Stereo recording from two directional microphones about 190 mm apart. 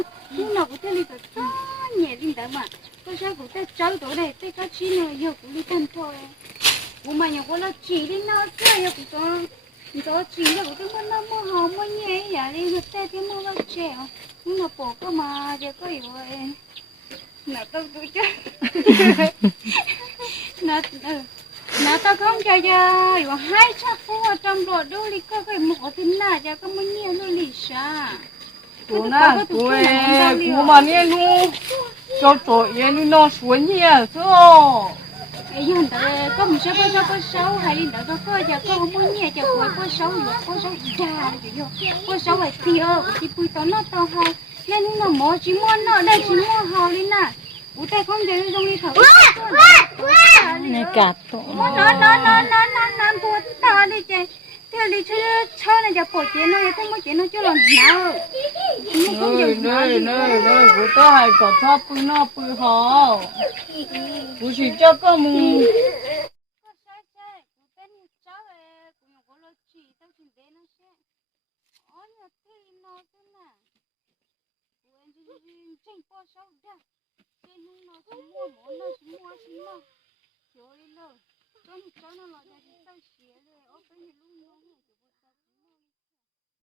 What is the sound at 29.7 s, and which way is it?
Speech, 10° right (ahead or behind).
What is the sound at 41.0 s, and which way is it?
Speech, 20° left (ahead or behind).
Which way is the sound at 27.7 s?
25° left (ahead or behind).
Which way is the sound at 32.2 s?
10° right (ahead or behind).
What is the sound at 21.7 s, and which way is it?
Speech, 15° left (ahead or behind).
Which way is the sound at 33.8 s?
10° right (ahead or behind).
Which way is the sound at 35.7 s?
25° left (ahead or behind).